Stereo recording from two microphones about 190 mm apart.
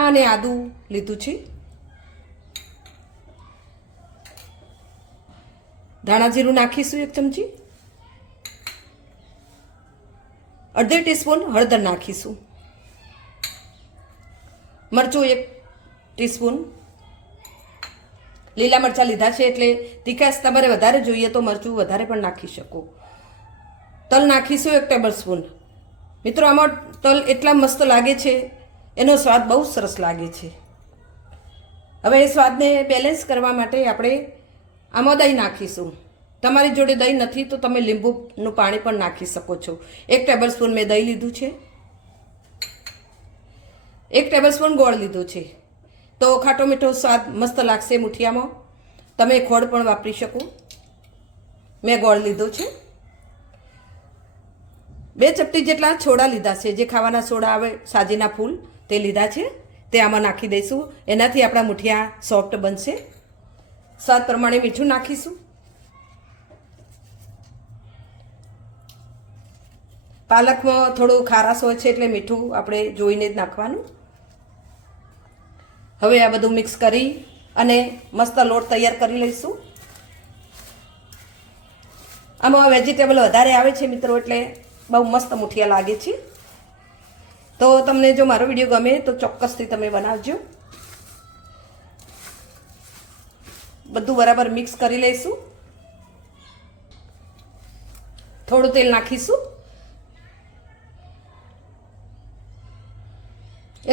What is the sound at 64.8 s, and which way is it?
Speech, 45° right (ahead or behind).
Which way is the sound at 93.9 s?
40° right (ahead or behind).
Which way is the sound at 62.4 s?
40° right (ahead or behind).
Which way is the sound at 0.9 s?
45° right (ahead or behind).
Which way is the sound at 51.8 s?
35° right (ahead or behind).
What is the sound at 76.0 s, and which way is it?
A woman's voice, 45° right (ahead or behind).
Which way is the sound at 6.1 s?
45° right (ahead or behind).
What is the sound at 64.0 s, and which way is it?
A woman's voice, 30° right (ahead or behind).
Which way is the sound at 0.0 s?
45° right (ahead or behind).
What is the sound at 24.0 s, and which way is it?
A woman's voice, 50° right (ahead or behind).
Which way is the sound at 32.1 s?
35° right (ahead or behind).